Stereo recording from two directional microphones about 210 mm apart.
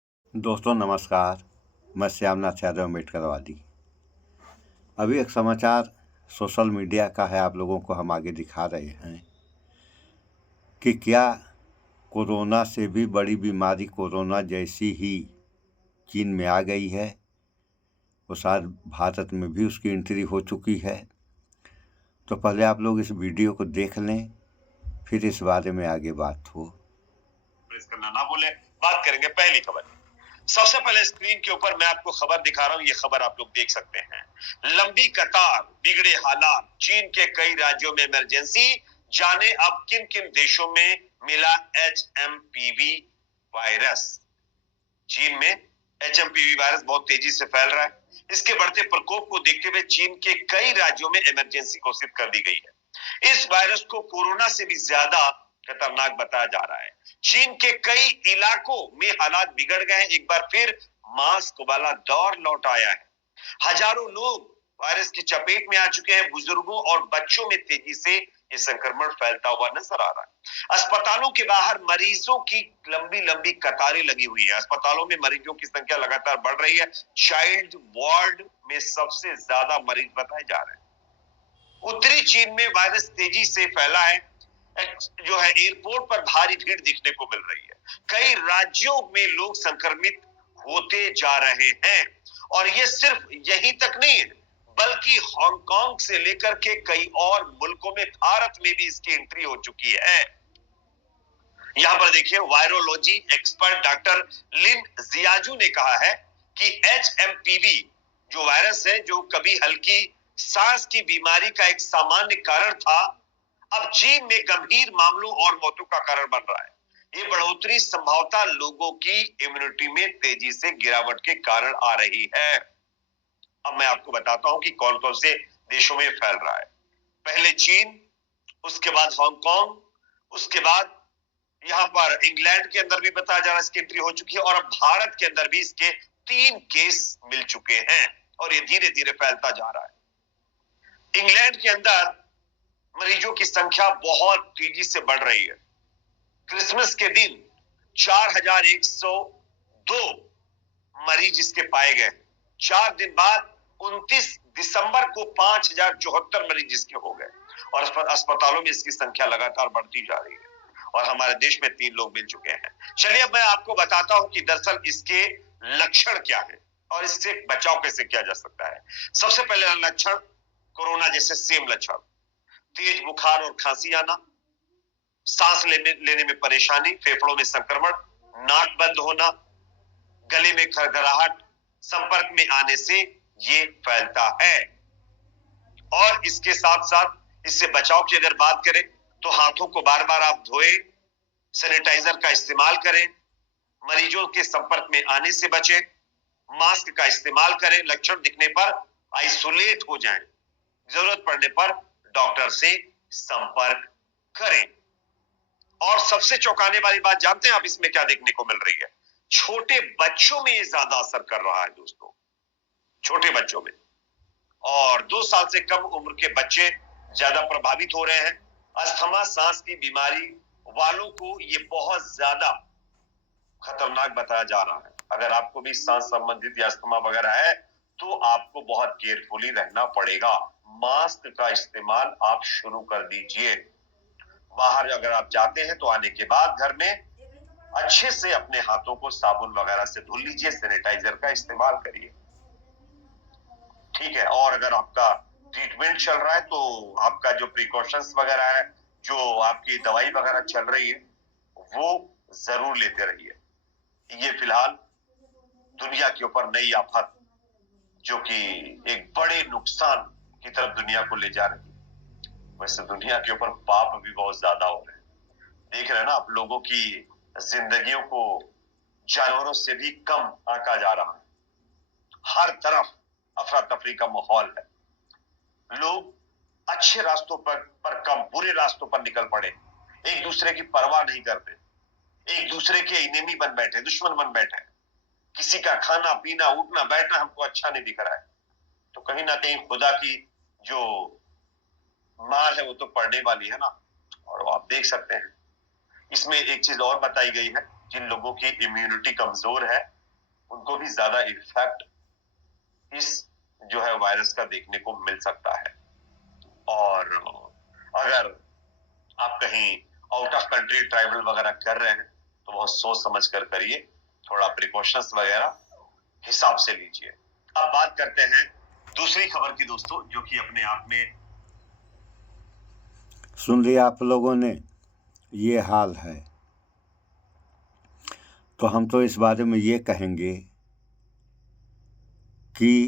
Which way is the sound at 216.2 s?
65° left (ahead or behind).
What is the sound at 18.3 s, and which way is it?
Speech, 5° right (ahead or behind).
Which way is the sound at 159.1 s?
60° left (ahead or behind).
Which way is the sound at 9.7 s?
5° right (ahead or behind).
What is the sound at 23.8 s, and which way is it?
Speech, 5° right (ahead or behind).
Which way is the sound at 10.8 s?
5° right (ahead or behind).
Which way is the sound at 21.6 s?
5° right (ahead or behind).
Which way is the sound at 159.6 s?
35° left (ahead or behind).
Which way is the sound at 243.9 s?
35° left (ahead or behind).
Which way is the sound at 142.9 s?
60° left (ahead or behind).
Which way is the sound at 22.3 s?
5° right (ahead or behind).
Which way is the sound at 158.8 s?
35° left (ahead or behind).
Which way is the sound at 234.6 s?
35° left (ahead or behind).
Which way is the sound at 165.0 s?
35° left (ahead or behind).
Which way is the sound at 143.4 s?
60° left (ahead or behind).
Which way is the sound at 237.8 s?
35° left (ahead or behind).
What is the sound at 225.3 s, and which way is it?
Speech, 35° left (ahead or behind).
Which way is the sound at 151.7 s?
60° left (ahead or behind).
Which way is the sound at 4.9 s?
5° right (ahead or behind).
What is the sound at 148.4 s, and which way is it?
A man's voice, 60° left (ahead or behind).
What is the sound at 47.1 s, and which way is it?
A man's voice, 35° left (ahead or behind).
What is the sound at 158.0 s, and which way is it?
A man's voice, 60° left (ahead or behind).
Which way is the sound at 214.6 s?
65° left (ahead or behind).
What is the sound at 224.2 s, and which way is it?
A man's voice, 65° left (ahead or behind).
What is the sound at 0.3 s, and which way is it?
Speech, 10° right (ahead or behind).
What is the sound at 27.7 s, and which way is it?
A man's voice, 30° left (ahead or behind).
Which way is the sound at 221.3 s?
70° left (ahead or behind).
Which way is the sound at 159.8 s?
60° left (ahead or behind).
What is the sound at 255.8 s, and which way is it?
A man's voice, 35° left (ahead or behind).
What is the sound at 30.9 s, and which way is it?
A man's voice, 60° left (ahead or behind).